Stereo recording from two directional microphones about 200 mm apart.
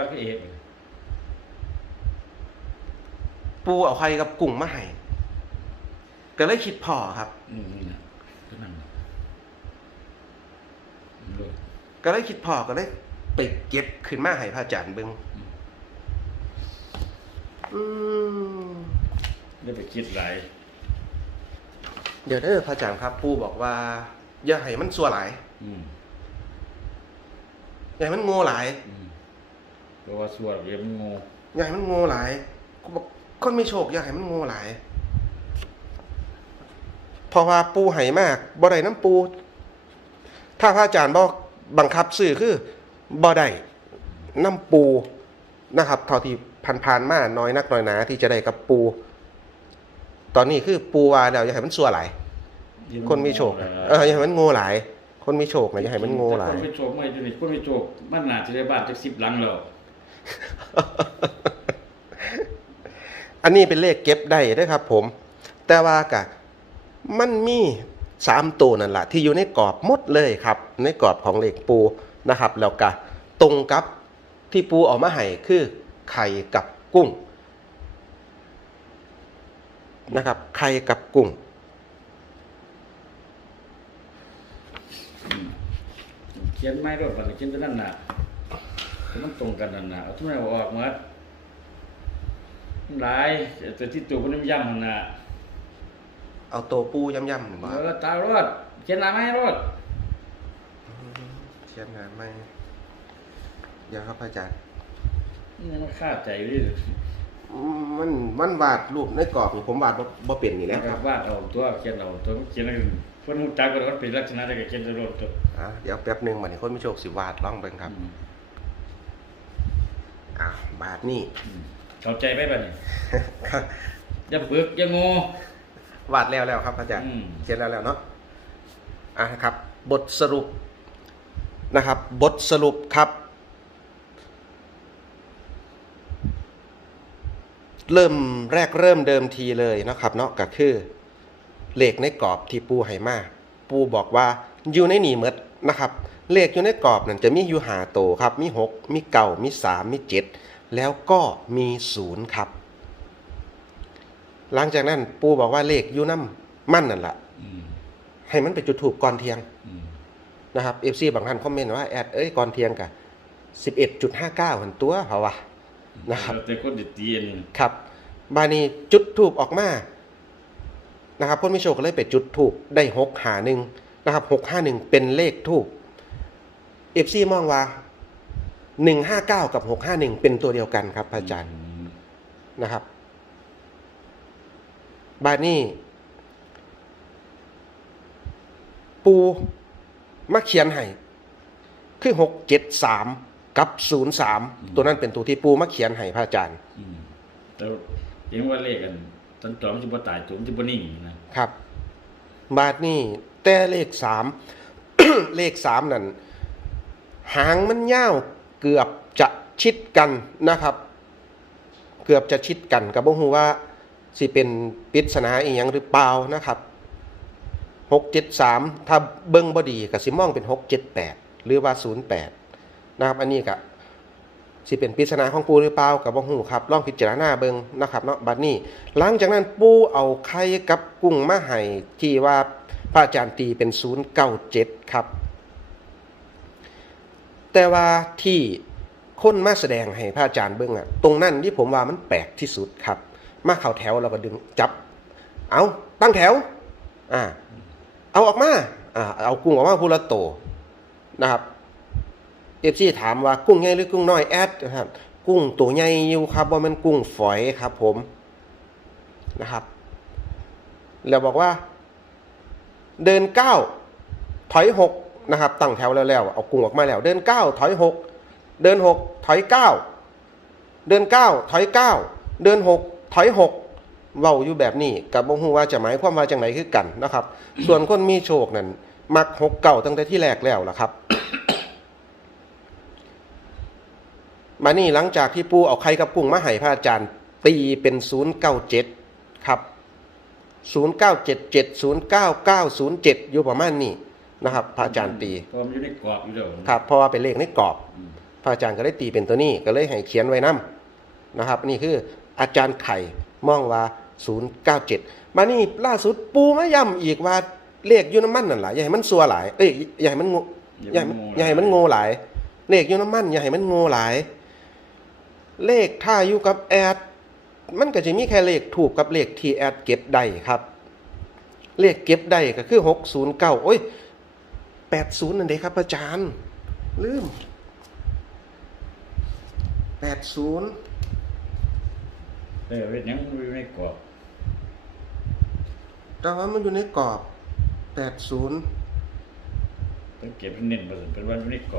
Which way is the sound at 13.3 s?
20° right (ahead or behind).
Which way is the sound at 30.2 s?
55° left (ahead or behind).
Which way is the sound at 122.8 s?
15° right (ahead or behind).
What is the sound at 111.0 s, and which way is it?
Speech, 55° left (ahead or behind).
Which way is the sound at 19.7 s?
55° left (ahead or behind).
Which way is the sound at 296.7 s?
5° left (ahead or behind).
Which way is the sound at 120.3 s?
15° right (ahead or behind).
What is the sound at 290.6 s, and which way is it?
A man's voice, 5° left (ahead or behind).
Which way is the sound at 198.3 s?
55° left (ahead or behind).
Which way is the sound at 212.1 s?
5° left (ahead or behind).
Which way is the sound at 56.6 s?
50° left (ahead or behind).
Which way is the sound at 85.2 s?
55° right (ahead or behind).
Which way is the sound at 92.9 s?
55° left (ahead or behind).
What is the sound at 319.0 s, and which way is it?
A man's voice, 5° left (ahead or behind).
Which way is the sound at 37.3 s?
Centre (ahead or behind).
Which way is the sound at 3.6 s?
5° right (ahead or behind).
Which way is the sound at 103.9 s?
15° right (ahead or behind).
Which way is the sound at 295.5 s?
55° left (ahead or behind).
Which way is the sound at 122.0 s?
55° left (ahead or behind).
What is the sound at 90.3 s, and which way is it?
Speech, 55° left (ahead or behind).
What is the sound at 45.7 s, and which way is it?
A man's voice, 15° right (ahead or behind).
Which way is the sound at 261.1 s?
10° left (ahead or behind).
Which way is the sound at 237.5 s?
5° left (ahead or behind).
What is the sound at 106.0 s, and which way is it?
Speech, 50° left (ahead or behind).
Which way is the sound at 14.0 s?
5° right (ahead or behind).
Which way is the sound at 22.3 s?
20° right (ahead or behind).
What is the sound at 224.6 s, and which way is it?
A man's voice, 5° left (ahead or behind).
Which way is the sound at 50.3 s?
5° right (ahead or behind).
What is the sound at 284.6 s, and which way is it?
A man's voice, 5° left (ahead or behind).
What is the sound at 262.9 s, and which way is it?
A man's voice, 10° left (ahead or behind).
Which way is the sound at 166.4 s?
50° left (ahead or behind).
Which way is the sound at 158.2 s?
10° left (ahead or behind).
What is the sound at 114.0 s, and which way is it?
Speech, 55° left (ahead or behind).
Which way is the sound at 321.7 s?
5° left (ahead or behind).